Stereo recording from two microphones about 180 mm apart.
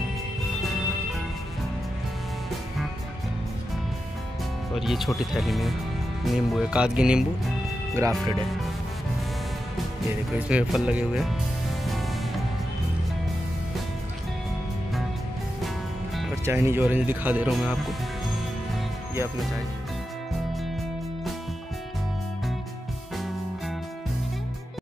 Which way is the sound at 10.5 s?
5° right (ahead or behind).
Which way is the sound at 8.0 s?
15° right (ahead or behind).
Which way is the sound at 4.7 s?
Centre (ahead or behind).